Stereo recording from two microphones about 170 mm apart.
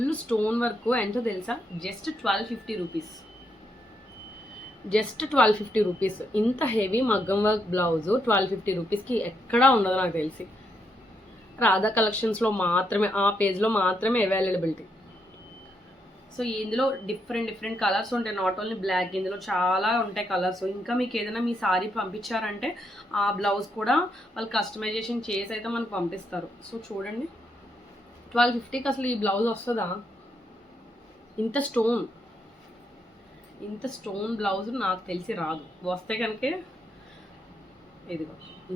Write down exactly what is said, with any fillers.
Full stone work ఎంతో తెలుసా, just twelve fifty rupees just twelve fifty rupees ఇంత heavy మగ్గం వర్క్ బ్లౌజ్ ట్వెల్వ్ ఫిఫ్టీ రూపీస్కి ఎక్కడా ఉండదు నాకు తెలిసి. రాధా కలెక్షన్స్లో మాత్రమే, ఆ పేజ్లో మాత్రమే అవైలబిలిటీ. సో ఇందులో డిఫరెంట్ డిఫరెంట్ కలర్స్ ఉంటాయి, నాట్ ఓన్లీ బ్లాక్, ఇందులో చాలా ఉంటాయి కలర్స్. ఇంకా మీకు ఏదైనా మీ సారీ పంపించారంటే ఆ బ్లౌజ్ కూడా వాళ్ళు కస్టమైజేషన్ చేసి అయితే మనకు పంపిస్తారు. సో చూడండి, ట్వెల్వ్ ఫిఫ్టీకి అసలు ఈ బ్లౌజ్ వస్తుందా? ఇంత స్టోన్ ఇంత స్టోన్ బ్లౌజ్ నాకు తెలిసి రాదు, వస్తే కనుక ఇదిగో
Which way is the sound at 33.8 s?
5° left (ahead or behind).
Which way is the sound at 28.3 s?
5° left (ahead or behind).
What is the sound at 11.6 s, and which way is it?
A woman's voice, 10° left (ahead or behind).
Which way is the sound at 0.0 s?
10° left (ahead or behind).